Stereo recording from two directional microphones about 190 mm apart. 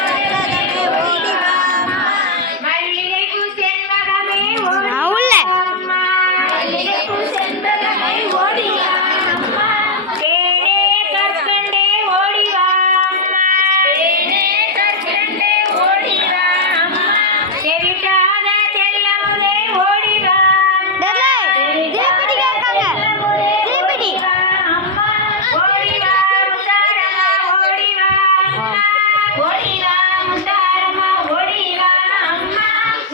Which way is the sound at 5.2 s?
15° right (ahead or behind).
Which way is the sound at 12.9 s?
50° right (ahead or behind).